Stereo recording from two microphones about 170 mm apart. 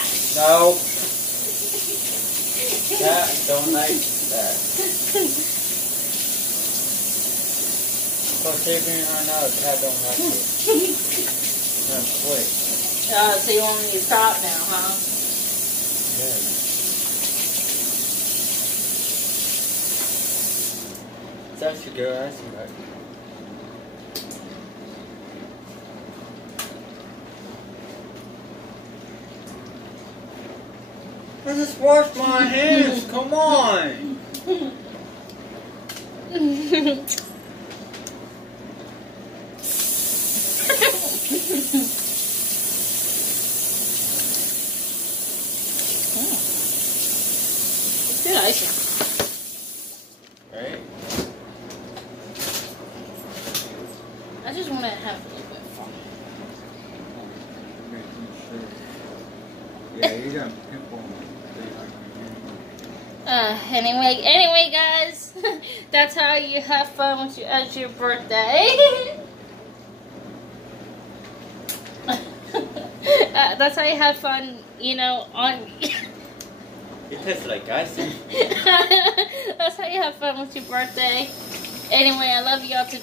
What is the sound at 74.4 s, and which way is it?
A woman's voice, 10° left (ahead or behind).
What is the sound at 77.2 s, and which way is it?
A woman's voice, 10° right (ahead or behind).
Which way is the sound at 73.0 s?
20° right (ahead or behind).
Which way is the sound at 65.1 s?
20° right (ahead or behind).